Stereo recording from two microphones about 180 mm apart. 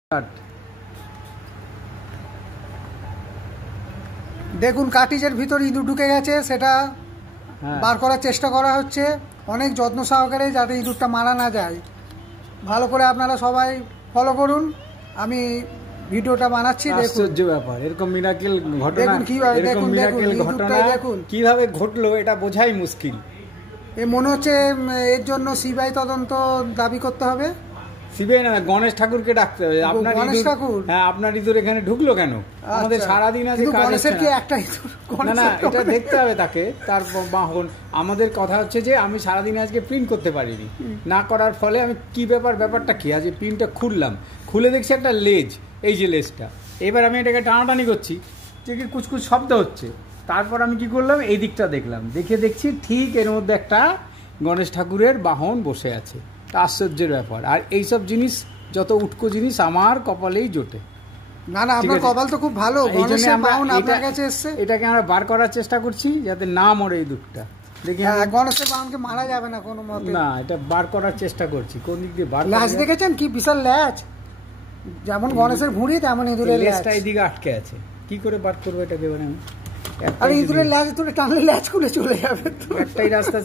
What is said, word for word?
দেখুন কার্টিজের ভিতর ইঁদুর ঢুকে গেছে, সেটা বার করার চেষ্টা করা হচ্ছে অনেক যত্ন সহকারে, যাতে ইঁদুরটা মারা না যায়। ভালো করে আপনারা সবাই ফলো করুন, আমি ভিডিওটা বানাচ্ছি। আশ্চর্য ব্যাপার, এরকম মিরাকেল ঘটনা, এরকম মিরাকেল ঘটনা কিভাবে ঘটলো এটা বোঝাই মুশকিল। এ মনে হচ্ছে এর জন্য সিবিআই তদন্ত দাবি করতে হবে। সিবিআই না, গণেশ ঠাকুরকে ডাকতে হবে। আপনার গণেশ ঠাকুর, হ্যাঁ আপনার ইঁদুর এখানে ঢুকলো কেন? আমাদের সারাদিন আছে গণেশের কি একটা ইঁদুর? না না, এটা দেখতে হবে তাকে। তার বাহন আমাদের কথা হচ্ছে যে আমি সারাদিন আজকে প্রিন্ট করতে পারিনি, না করার ফলে আমি কি ব্যাপার ব্যাপারটা কি, আজ প্রিন্টটা খুললাম, খুলে দেখছি একটা লেজ, এই যে লেজটা। এবার আমি এটাকে টানাটানি করছি, যে কি কুচকুচ শব্দ হচ্ছে। তারপর আমি কি করলাম, এই দিকটা দেখলাম, দেখে দেখছি ঠিক এর মধ্যে একটা গণেশ ঠাকুরের বাহন বসে আছে। আশ্চর্যের ব্যাপার। আর এইসব জিনিস, যত উটকো জিনিস আমার কপালেই জোটে। না না, আপনার কপাল তো খুব ভালো, গণেশের বাহন আপনার কাছে এসেছে। এটাকে আমরা বার করার চেষ্টা করছি যাতে না মরে এই দুধটা। দেখি গণেশের বাহনকে মারা যাবে না কোনো মতে, না এটা বার করার চেষ্টা করছি। কোন দিক দিয়ে বার? ল্যাজ দেখেছেন কি বিশাল ল্যাজ, যেমন গণেশের ভুঁড়ি তেমন ইঁদুরের ল্যাজটা এইদিকে আটকে আছে। কি করে বার করবো এটাকে? মানে আর ইঁদুরের ল্যাজ তুলে টানলে ল্যাজ খুলে চলে যাবে, একটাই রাস্তা।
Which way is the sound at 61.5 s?
5° left (ahead or behind).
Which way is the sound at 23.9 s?
10° left (ahead or behind).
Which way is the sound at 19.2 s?
10° left (ahead or behind).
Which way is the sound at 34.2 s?
10° left (ahead or behind).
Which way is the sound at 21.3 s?
30° left (ahead or behind).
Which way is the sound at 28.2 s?
25° left (ahead or behind).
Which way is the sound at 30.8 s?
30° left (ahead or behind).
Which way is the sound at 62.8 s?
25° left (ahead or behind).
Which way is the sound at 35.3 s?
30° left (ahead or behind).